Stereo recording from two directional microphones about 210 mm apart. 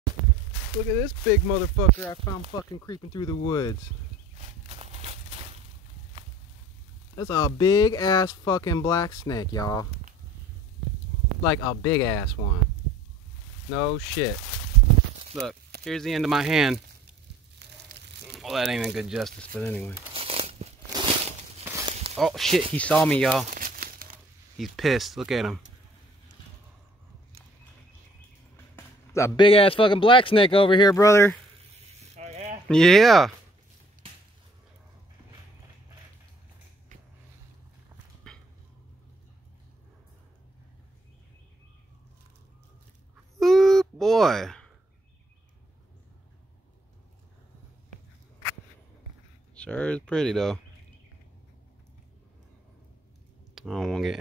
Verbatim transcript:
Look at this big motherfucker I found fucking creeping through the woods. That's a big ass fucking black snake, y'all. Like a big ass one. No shit. Look, here's the end of my hand. Well, that ain't a good justice, but anyway. Oh shit, he saw me, y'all. He's pissed. Look at him. It's a big ass fucking black snake over here, brother. Oh yeah? Yeah. Ooh, boy. Sure is pretty though. I don't want to get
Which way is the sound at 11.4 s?
15° left (ahead or behind).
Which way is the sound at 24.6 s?
Centre (ahead or behind).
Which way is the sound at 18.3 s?
Centre (ahead or behind).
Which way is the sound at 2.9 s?
20° left (ahead or behind).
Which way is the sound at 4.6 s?
30° right (ahead or behind).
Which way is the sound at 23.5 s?
40° right (ahead or behind).